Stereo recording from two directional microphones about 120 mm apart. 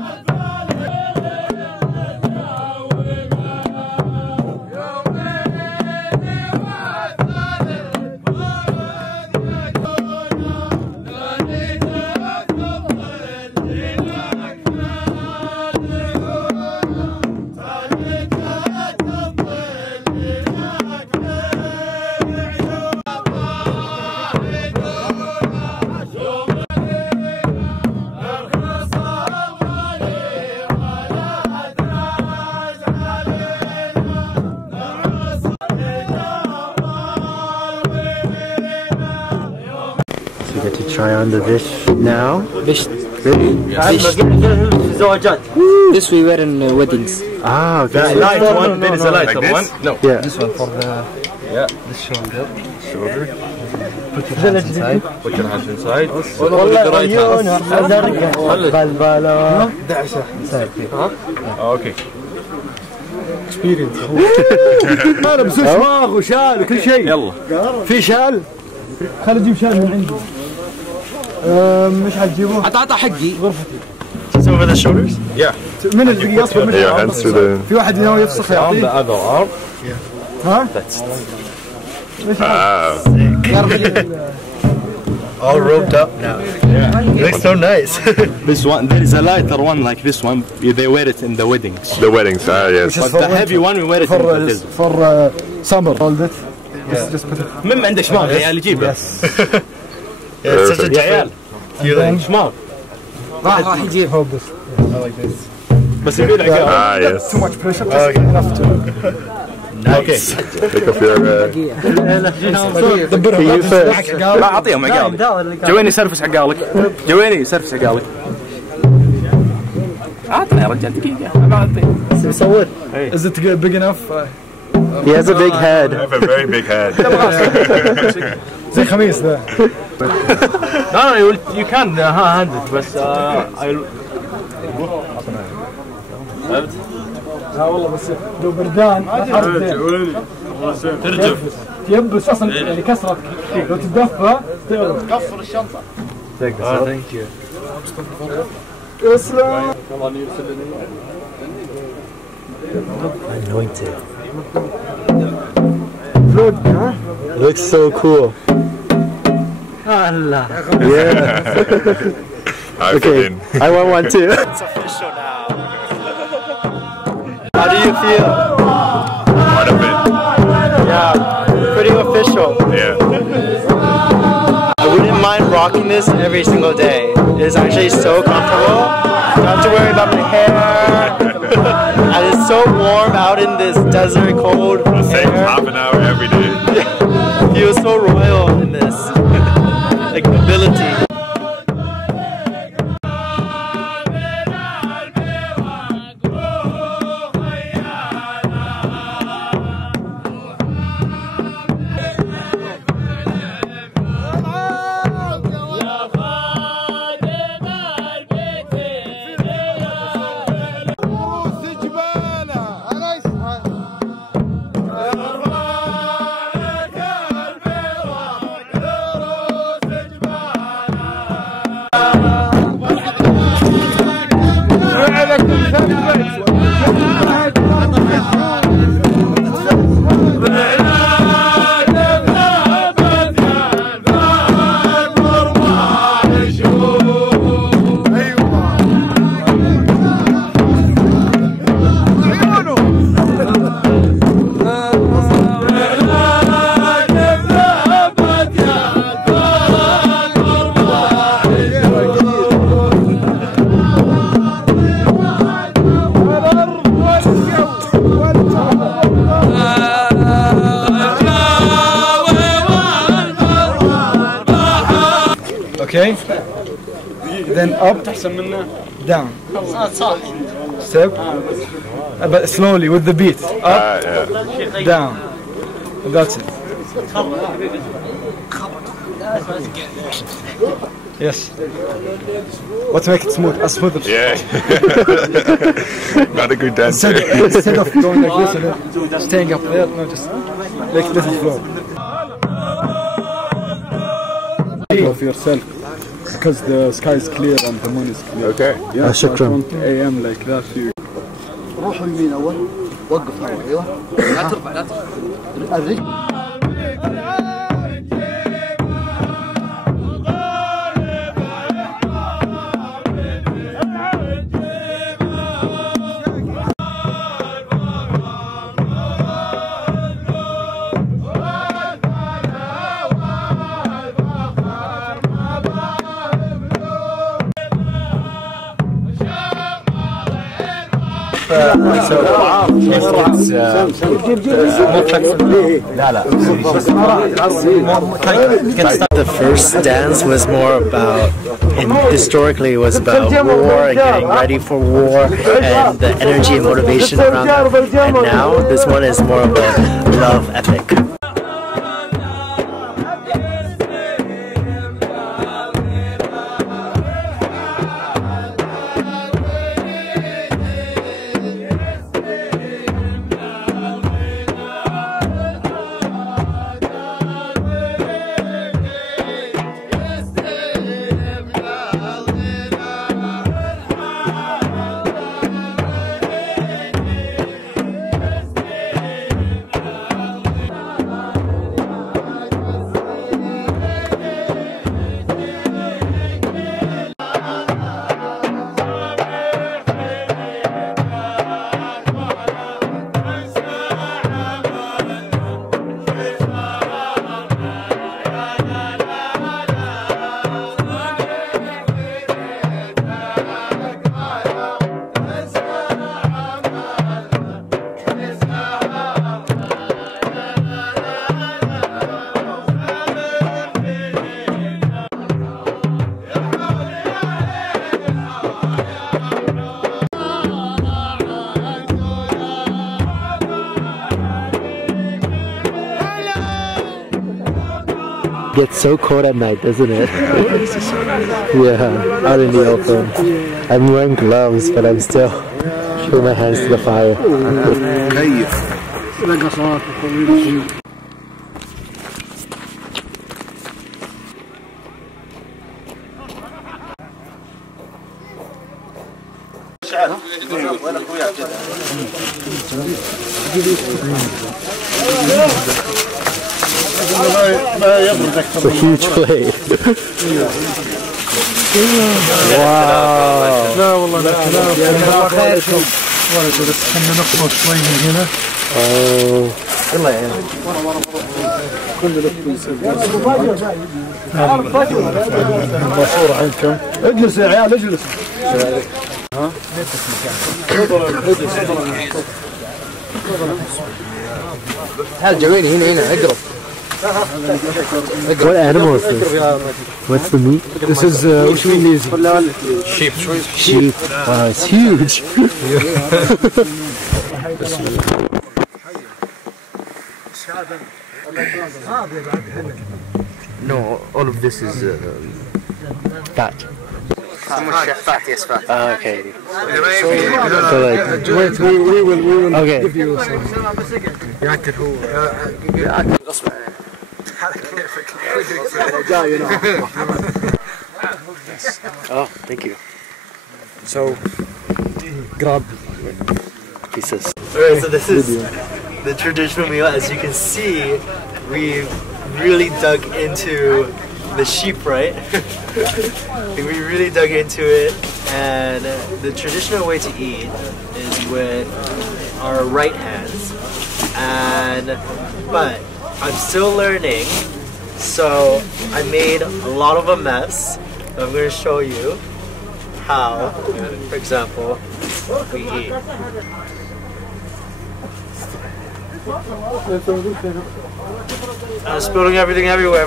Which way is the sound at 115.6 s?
15° right (ahead or behind).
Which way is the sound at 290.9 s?
15° right (ahead or behind).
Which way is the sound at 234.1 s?
30° left (ahead or behind).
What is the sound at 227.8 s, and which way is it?
Music, 5° left (ahead or behind).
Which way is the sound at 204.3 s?
Centre (ahead or behind).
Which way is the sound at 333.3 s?
40° right (ahead or behind).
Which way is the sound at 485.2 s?
35° right (ahead or behind).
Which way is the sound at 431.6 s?
35° right (ahead or behind).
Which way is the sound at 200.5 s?
35° left (ahead or behind).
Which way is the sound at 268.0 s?
Centre (ahead or behind).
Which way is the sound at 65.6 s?
40° left (ahead or behind).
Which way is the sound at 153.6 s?
35° right (ahead or behind).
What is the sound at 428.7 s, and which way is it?
Speech, 80° right.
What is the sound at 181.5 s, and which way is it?
Music, 10° right (ahead or behind).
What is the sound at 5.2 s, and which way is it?
Music, 20° right (ahead or behind).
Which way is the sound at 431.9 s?
15° right (ahead or behind).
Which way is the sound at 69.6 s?
50° right (ahead or behind).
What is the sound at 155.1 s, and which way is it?
Music, 60° left (ahead or behind).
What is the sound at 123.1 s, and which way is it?
Speech, 25° left (ahead or behind).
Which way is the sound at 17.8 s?
20° right (ahead or behind).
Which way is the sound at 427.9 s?
20° left (ahead or behind).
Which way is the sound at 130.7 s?
5° right (ahead or behind).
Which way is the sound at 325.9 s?
5° left (ahead or behind).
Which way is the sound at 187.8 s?
Centre (ahead or behind).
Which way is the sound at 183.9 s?
10° right (ahead or behind).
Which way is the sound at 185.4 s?
15° left (ahead or behind).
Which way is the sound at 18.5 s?
35° right (ahead or behind).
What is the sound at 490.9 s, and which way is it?
Speech, 35° left (ahead or behind).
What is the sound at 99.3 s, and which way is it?
A man's voice, 5° left (ahead or behind).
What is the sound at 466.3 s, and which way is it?
Speech, 10° left (ahead or behind).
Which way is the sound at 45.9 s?
50° right (ahead or behind).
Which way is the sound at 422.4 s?
Centre (ahead or behind).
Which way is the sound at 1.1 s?
30° right (ahead or behind).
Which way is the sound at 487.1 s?
25° right (ahead or behind).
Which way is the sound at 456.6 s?
Centre (ahead or behind).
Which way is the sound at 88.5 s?
25° left (ahead or behind).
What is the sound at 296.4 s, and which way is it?
Speech, 30° left (ahead or behind).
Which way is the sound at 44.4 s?
Centre (ahead or behind).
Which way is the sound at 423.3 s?
25° left (ahead or behind).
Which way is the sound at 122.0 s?
40° left (ahead or behind).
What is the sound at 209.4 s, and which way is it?
Music, 50° right (ahead or behind).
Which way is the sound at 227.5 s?
20° left (ahead or behind).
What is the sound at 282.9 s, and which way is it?
Speech, 25° right (ahead or behind).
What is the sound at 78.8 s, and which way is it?
Speech, 15° left (ahead or behind).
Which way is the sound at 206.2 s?
45° right (ahead or behind).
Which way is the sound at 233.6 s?
20° left (ahead or behind).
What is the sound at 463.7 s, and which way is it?
Speech, 15° left (ahead or behind).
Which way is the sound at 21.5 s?
25° right (ahead or behind).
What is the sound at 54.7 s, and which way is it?
Speech, 15° left (ahead or behind).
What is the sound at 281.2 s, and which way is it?
A man's voice, 10° right (ahead or behind).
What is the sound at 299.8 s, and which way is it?
Speech, 35° left (ahead or behind).